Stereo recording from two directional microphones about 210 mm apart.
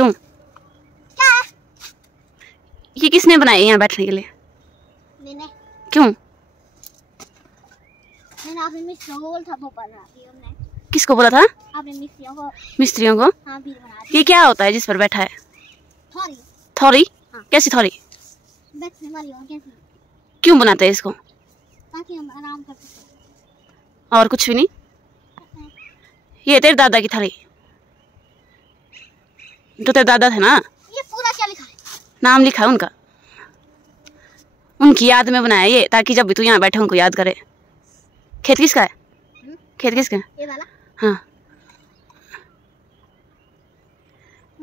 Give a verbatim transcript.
क्या? ये किसने बनाई यहाँ बैठने के लिए? मैंने। क्यों? मैंने आपने मिस्त्रियों को बोला था वो बना दिया हमने। किसको बोला था? आपने मिस्त्रियों को। मिस्त्रियों को? हाँ, भी बना दिया। ये क्या होता है जिस पर बैठा है? थौरी। थौरी? हाँ। कैसी थौरी? बैठने वाली और कैसी? क्यों बनाते हैं इसको? ताकि हम आराम कर सकें। और कुछ भी नहीं? ये तेरे दादा की थौरी। तो तेरे दादा थे ना? ये पूरा क्या लिखा है? नाम लिखा है उनका। उनकी याद में बनाया ये, ताकि जब भी तू यहाँ बैठे उनको याद करे। खेत किसका है? हुँ? खेत किसका है? ये वाला? हाँ।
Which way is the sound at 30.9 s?
20° left (ahead or behind).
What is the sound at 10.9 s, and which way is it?
Speech, 10° left (ahead or behind).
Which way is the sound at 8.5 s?
20° left (ahead or behind).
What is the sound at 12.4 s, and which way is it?
A woman's voice, 10° left (ahead or behind).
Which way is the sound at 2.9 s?
5° left (ahead or behind).